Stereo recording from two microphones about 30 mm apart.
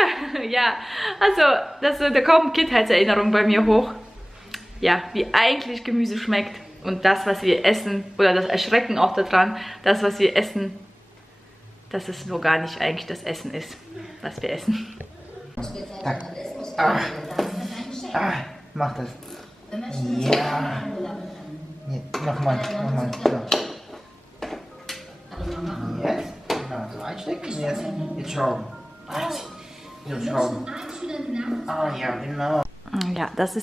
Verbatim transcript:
Ja, also das, da kommt Kindheitserinnerung bei mir hoch. Ja, wie eigentlich Gemüse schmeckt und das, was wir essen, oder das Erschrecken auch daran, das, was wir essen, dass es nur gar nicht eigentlich das Essen ist, was wir essen. Ah, ah, mach das. Ja. Nee, nochmal, nochmal. So. Jetzt, genau, so einstecken. Jetzt, jetzt schrauben. Jetzt schrauben. Ah ja, genau. Ja, das ist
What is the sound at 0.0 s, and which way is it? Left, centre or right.
Speech, centre.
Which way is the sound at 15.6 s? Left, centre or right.
Centre.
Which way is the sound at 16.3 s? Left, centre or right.
Centre.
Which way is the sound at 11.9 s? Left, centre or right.
Centre.